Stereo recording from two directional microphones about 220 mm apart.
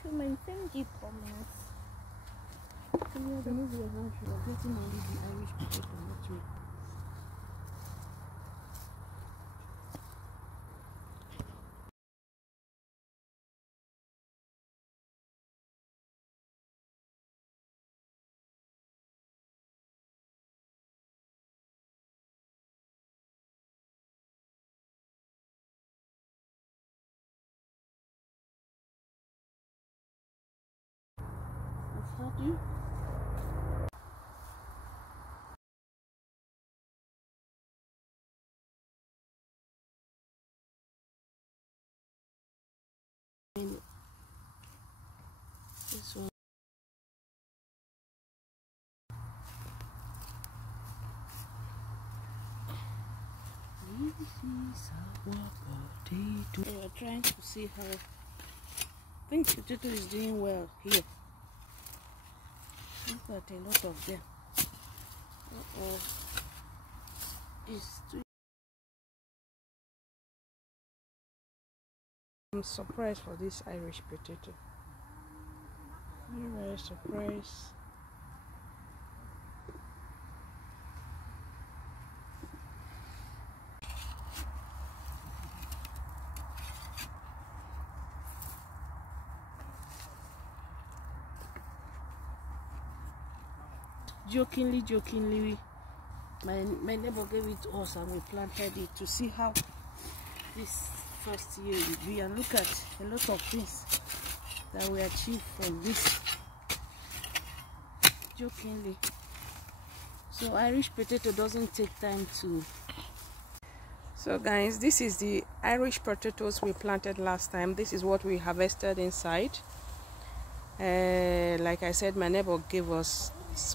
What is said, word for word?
C'est mon samedi commence. Irish potato next week. Happy? This one. This is our potato. We are trying to see how. I think potato is doing well here. Look at a lot of them. Uh oh. It's too. I'm surprised for this Irish potato. Very, very surprised. Jokingly, jokingly, my, my neighbor gave it to us and we planted it to see how this first year will be, and look at a lot of things that we achieved from this. Jokingly. So Irish potato doesn't take time to. So guys, this is the Irish potatoes we planted last time. This is what we harvested inside. Uh, like I said, my neighbor gave us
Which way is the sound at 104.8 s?
45° left (ahead or behind).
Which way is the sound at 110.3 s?
50° left (ahead or behind).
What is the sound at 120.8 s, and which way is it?
Speech, centre (ahead or behind).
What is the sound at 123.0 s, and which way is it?
Speech, 15° right (ahead or behind).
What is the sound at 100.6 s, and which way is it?
Speech, 50° left (ahead or behind).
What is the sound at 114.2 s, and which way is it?
Speech, 5° left (ahead or behind).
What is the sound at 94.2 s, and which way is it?
Speech, 50° left (ahead or behind).